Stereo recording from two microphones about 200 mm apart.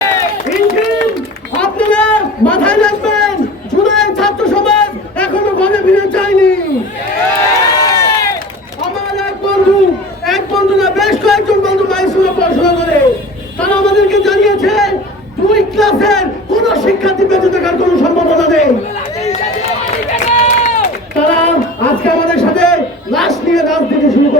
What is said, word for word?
আপনারা মাথায় রাখবেন, জুলাই ছাত্র সমাজ এখনো ঘরে ফিরে যায়নি। আমার এক বন্ধু এক বন্ধু না বেশ কয়েকজন বন্ধু মাইসুরে পড়াশোনা করে, তারা আমাদেরকে জানিয়েছে দুই ক্লাসের কোন শিক্ষার্থী বেঁচে থাকার কোন সম্ভাবনা নেই। তারা আজকে আমাদের সাথে লাশ নিয়ে রাজনীতি শুরু করে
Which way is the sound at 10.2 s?
Centre (ahead or behind).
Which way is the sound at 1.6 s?
5° left (ahead or behind).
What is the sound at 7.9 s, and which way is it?
Run, 15° left (ahead or behind).